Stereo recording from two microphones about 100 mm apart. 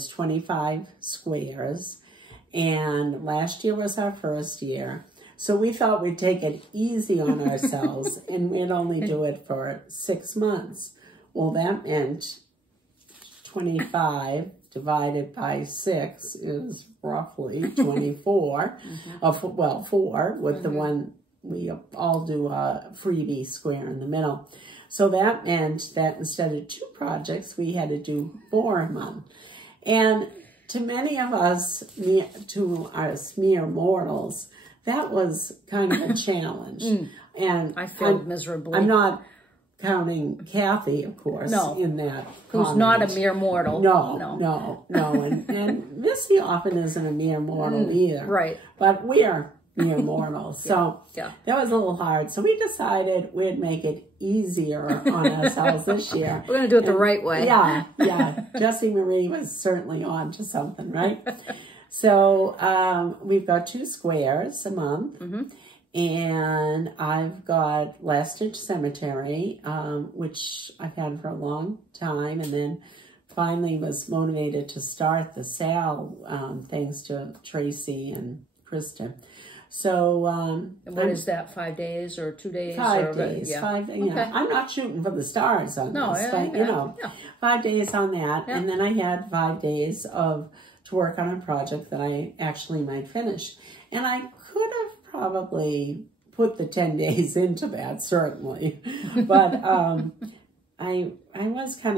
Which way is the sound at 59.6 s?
50° right (ahead or behind).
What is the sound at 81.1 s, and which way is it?
Speech, 15° left (ahead or behind).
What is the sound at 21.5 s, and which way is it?
Speech, 50° right (ahead or behind).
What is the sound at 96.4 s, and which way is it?
Speech, 50° right (ahead or behind).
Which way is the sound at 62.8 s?
55° right (ahead or behind).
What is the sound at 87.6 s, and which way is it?
Speech, 50° right (ahead or behind).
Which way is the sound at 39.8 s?
45° right (ahead or behind).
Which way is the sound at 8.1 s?
50° right (ahead or behind).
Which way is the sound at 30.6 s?
50° right (ahead or behind).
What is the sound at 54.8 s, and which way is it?
Speech, 15° left (ahead or behind).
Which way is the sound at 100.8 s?
55° right (ahead or behind).